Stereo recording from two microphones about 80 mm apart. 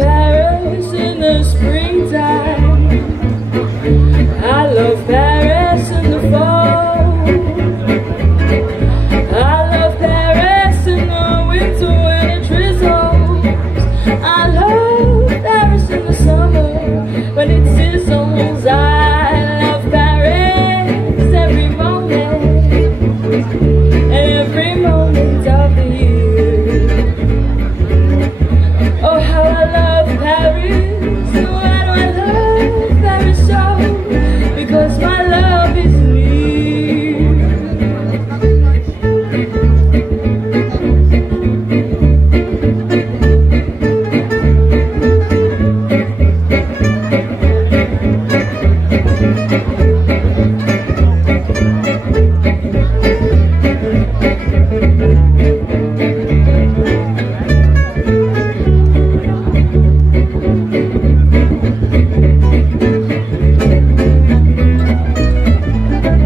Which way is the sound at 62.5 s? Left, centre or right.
Centre.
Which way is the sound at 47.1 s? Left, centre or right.
Left.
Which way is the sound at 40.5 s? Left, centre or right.
Left.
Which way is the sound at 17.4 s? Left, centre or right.
Centre.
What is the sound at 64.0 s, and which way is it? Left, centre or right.
Music, centre.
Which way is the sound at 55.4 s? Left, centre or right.
Centre.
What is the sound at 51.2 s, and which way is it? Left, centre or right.
Music, left.